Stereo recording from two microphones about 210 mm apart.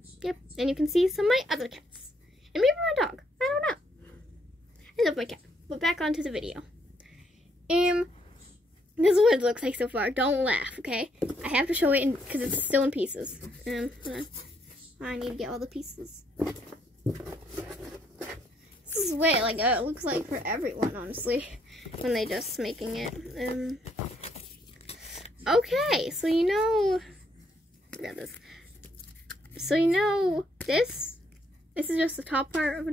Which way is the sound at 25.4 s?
Centre (ahead or behind).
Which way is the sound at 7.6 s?
5° right (ahead or behind).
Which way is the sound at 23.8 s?
30° left (ahead or behind).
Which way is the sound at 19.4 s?
5° right (ahead or behind).